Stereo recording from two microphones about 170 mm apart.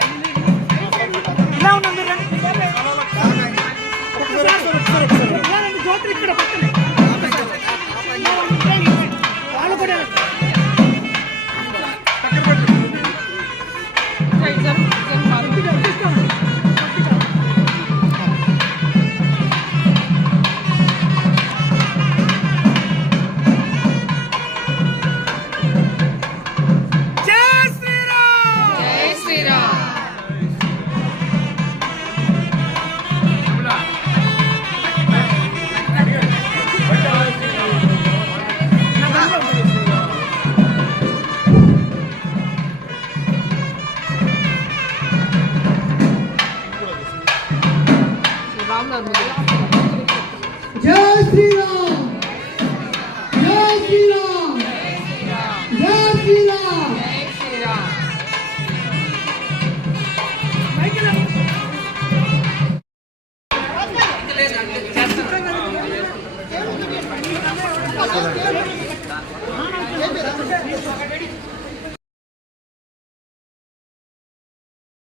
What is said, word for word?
ఇలా ఉన్నాం మీరు జ్యోతి ఇక్కడ పక్కనే వాళ్ళు కూడా జై శ్రీరామ్ జై శ్రీరామ్ జై శ్రీరామ్ జై శ్రీరామ్ మైక్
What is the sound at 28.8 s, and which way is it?
Music, 55° left (ahead or behind).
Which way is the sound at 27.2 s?
70° right (ahead or behind).